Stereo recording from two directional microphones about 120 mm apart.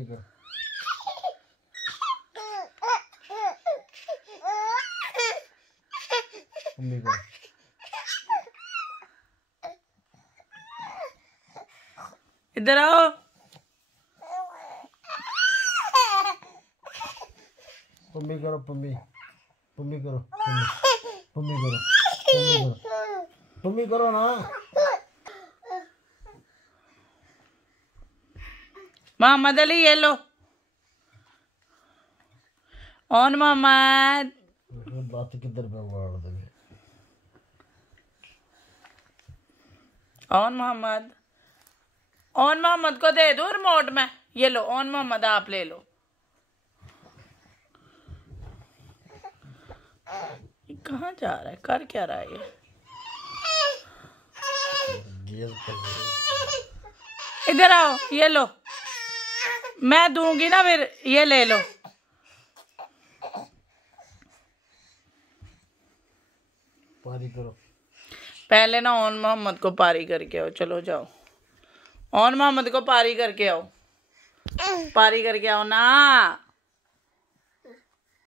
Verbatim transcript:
Mummy को इधर आओ। पम्मी करो पम्मी पम्मी करो पम्मी करो पम्मी करो पम्मी करो ना। मोहम्मद अली ये लो ऑन मोहम्मद। बात किधर पे हुआ ऑन मोहम्मद ऑन मोहम्मद को दे दो रिमोट में। ये लो ऑन मोहम्मद आप ले लो। कहाँ जा रहा है कर क्या रहा है ये? इधर आओ ये लो मैं दूंगी ना फिर ये ले लो। पारी करो पहले ना ऑन मोहम्मद को पारी करके आओ। चलो जाओ ऑन मोहम्मद को पारी करके आओ। पारी करके आओ ना।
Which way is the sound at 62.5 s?
45° left (ahead or behind).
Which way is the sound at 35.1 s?
65° left (ahead or behind).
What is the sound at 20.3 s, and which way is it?
Laughter, 15° left (ahead or behind).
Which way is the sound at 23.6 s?
60° left (ahead or behind).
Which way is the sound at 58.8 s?
5° left (ahead or behind).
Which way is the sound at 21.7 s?
5° left (ahead or behind).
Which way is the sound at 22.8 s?
15° left (ahead or behind).